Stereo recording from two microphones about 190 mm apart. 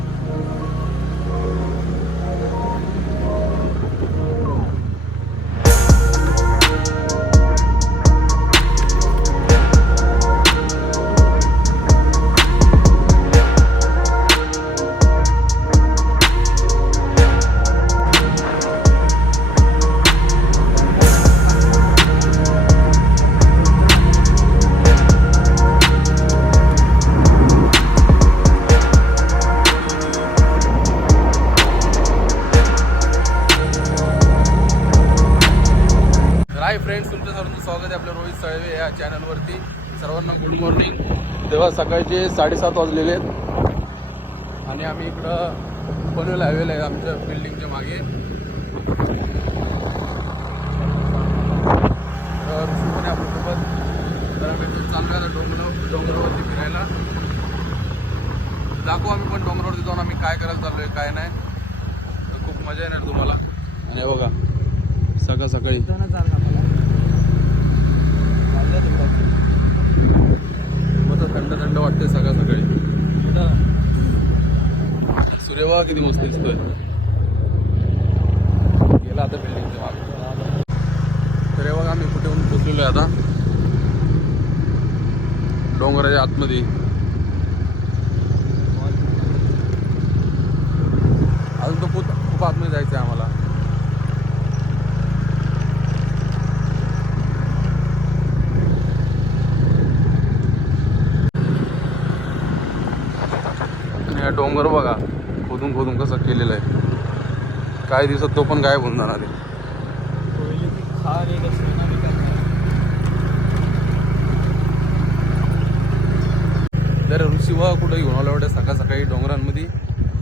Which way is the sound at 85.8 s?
20° left (ahead or behind).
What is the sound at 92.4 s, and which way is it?
Vehicle, 5° right (ahead or behind).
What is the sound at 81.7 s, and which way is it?
Vehicle, 10° right (ahead or behind).